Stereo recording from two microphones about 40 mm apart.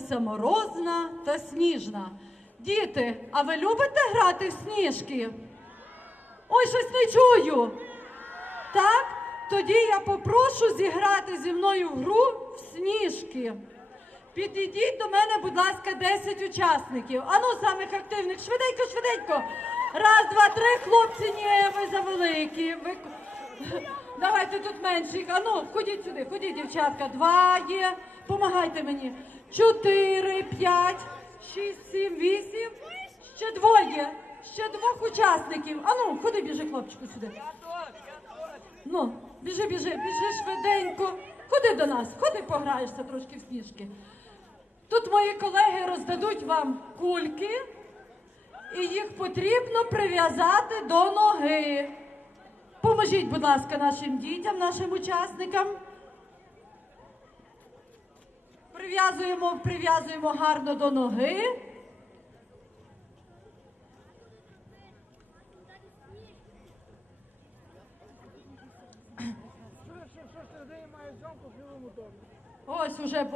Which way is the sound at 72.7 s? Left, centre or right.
Left.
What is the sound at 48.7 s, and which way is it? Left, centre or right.
A man's voice, left.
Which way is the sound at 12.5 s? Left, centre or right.
Left.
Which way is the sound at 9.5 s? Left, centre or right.
Left.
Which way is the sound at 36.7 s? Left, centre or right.
Left.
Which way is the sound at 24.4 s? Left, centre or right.
Left.